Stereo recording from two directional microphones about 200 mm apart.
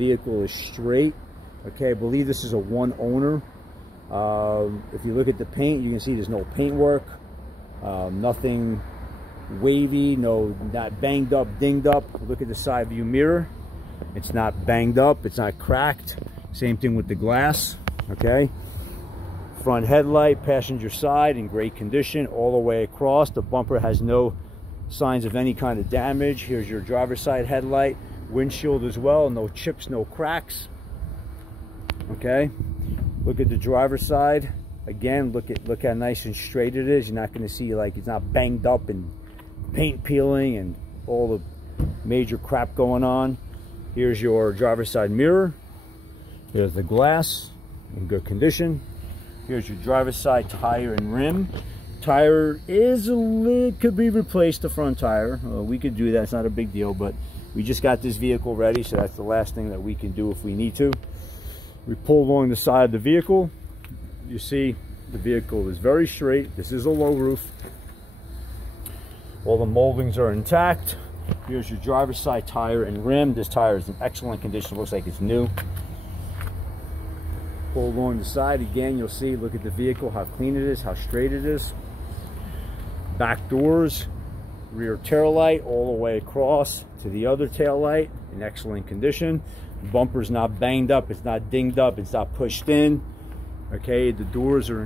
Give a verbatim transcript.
Vehicle is straight. Okay, I believe this is a one owner. Um, if you look at the paint, you can see there's no paint work, um, nothing wavy, no, not banged up, dinged up. Look at the side view mirror. It's not banged up, it's not cracked. Same thing with the glass. Okay, front headlight, passenger side in great condition all the way across. The bumper has no signs of any kind of damage. Here's your driver's side headlight, windshield as well, no chips, no cracks. Okay, look at the driver's side again. Look at look how nice and straight it is. You're not going to see, like, it's not banged up and paint peeling and all the major crap going on. Here's your driver's side mirror. Here's the glass in good condition. Here's your driver's side tire and rim. Tire is a little, could be replaced, the front tire. Uh, we could do that, it's not a big deal, but we just got this vehicle ready, so that's the last thing that we can do if we need to. We pull along the side of the vehicle. You see the vehicle is very straight. This is a low roof. All the moldings are intact. Here's your driver's side tire and rim. This tire is in excellent condition, looks like it's new. Pull along the side again, you'll see, look at the vehicle, how clean it is, how straight it is. Back doors, rear tail light all the way across to the other tail light in excellent condition. The bumper's not banged up, it's not dinged up, it's not pushed in. Okay, the doors are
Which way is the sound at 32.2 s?
5° left (ahead or behind).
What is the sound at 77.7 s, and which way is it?
Speech, 20° right (ahead or behind).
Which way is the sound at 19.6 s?
10° left (ahead or behind).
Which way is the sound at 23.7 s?
Centre (ahead or behind).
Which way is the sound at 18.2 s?
20° left (ahead or behind).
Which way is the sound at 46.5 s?
30° left (ahead or behind).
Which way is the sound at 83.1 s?
Centre (ahead or behind).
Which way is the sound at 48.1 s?
20° left (ahead or behind).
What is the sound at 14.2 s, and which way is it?
Speech, 10° left (ahead or behind).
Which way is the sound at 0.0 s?
20° right (ahead or behind).